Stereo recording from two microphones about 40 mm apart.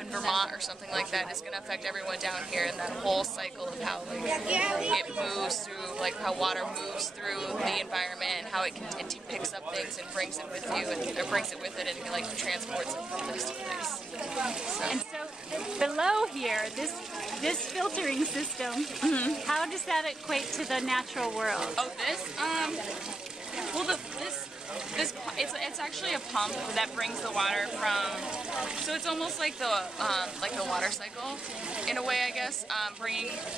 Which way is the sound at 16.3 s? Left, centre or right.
Centre.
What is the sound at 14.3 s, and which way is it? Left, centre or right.
Speech, centre.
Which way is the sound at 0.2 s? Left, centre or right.
Centre.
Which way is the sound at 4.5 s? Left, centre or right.
Right.